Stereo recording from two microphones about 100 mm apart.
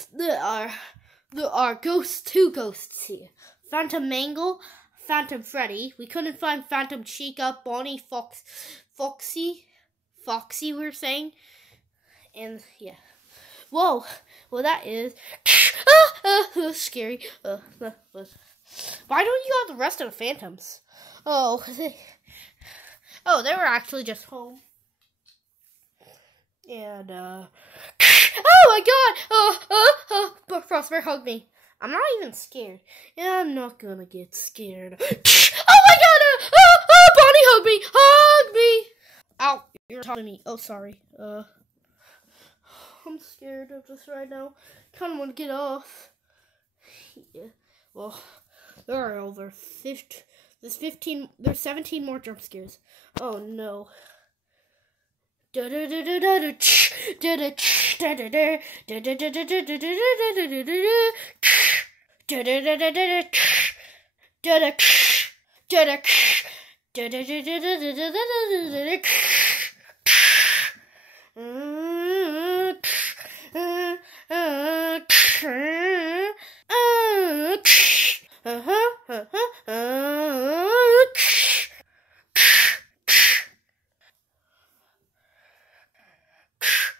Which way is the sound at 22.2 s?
20° right (ahead or behind).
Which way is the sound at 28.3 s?
15° right (ahead or behind).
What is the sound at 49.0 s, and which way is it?
Speech, 70° right (ahead or behind).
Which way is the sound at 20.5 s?
35° right (ahead or behind).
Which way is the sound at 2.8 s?
20° left (ahead or behind).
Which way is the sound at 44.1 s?
5° left (ahead or behind).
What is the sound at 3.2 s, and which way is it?
A woman's voice, 30° left (ahead or behind).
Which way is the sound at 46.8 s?
5° right (ahead or behind).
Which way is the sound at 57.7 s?
15° right (ahead or behind).